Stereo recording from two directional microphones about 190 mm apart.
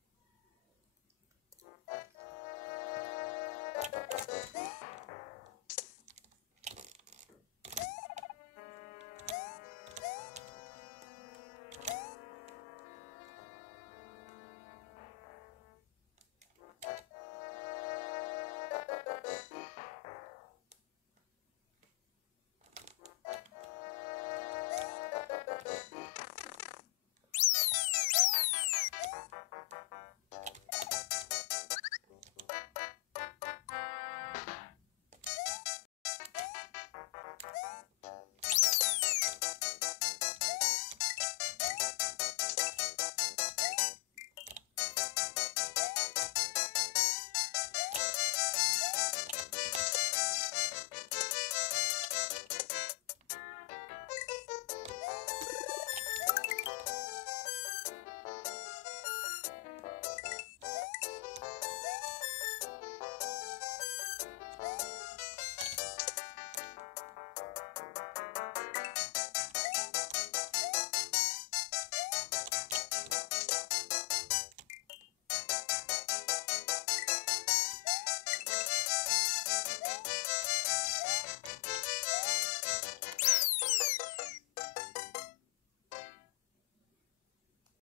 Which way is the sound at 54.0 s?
40° left (ahead or behind).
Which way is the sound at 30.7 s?
40° left (ahead or behind).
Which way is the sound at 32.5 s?
40° left (ahead or behind).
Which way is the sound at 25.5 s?
40° left (ahead or behind).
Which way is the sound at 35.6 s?
45° left (ahead or behind).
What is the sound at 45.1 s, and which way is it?
Music, 40° left (ahead or behind).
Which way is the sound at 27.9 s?
40° left (ahead or behind).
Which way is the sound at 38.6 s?
40° left (ahead or behind).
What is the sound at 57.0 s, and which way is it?
Music, 40° left (ahead or behind).